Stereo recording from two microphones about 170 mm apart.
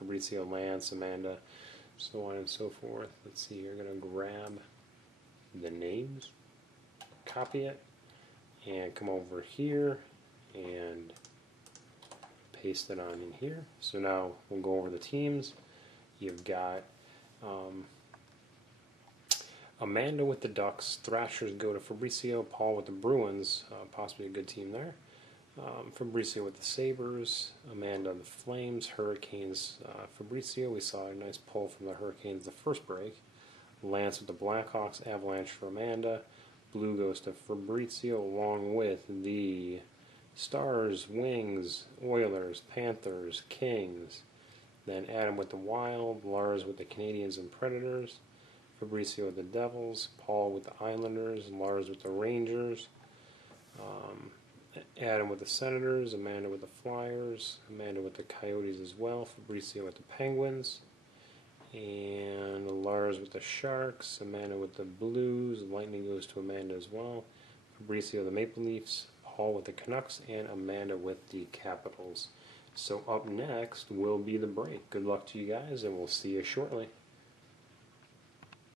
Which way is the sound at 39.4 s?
35° right (ahead or behind).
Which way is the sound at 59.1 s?
30° right (ahead or behind).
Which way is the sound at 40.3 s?
30° right (ahead or behind).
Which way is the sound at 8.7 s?
30° right (ahead or behind).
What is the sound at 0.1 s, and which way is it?
Speech, 35° right (ahead or behind).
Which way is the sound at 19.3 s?
30° right (ahead or behind).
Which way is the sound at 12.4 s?
30° right (ahead or behind).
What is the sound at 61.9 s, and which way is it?
Speech, 35° right (ahead or behind).